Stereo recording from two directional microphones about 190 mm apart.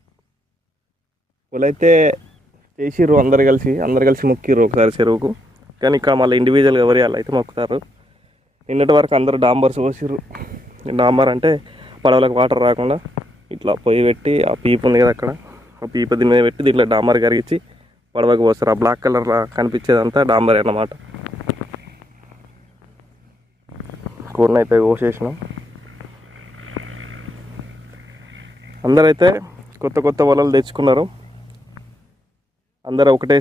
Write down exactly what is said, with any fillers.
వాళ్ళైతే చేసిర్రు అందరు కలిసి అందరు కలిసి మొక్కిర్రు ఒకసారి చెరువుకు. కానీ ఇక్కడ మళ్ళీ ఇండివిజువల్గా ఎవరి వాళ్ళు అయితే మొక్కుతారు. నిన్నటి వరకు అందరూ డాంబర్స్ పోసిర్రు. డాంబర్ అంటే పడవలకు వాటర్ రాకుండా ఇట్లా పొయ్యి పెట్టి ఆ పీపు ఉంది కదా అక్కడ, ఆ పీప దీని మీద పెట్టి దీంట్లో డాంబర్ కరిగించి పడవకు పోస్తారు. ఆ బ్లాక్ కలర్లో కనిపించేదంతా డాంబర్ అన్నమాట. కూరని అయితే కోసేసినాం. అందరైతే కొత్త కొత్త వలలు తెచ్చుకున్నారు. అందరూ ఒకటే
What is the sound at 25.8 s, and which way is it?
Vehicle, 90° right.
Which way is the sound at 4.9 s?
25° right (ahead or behind).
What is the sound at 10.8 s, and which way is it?
Speech, 25° right (ahead or behind).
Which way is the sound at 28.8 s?
20° right (ahead or behind).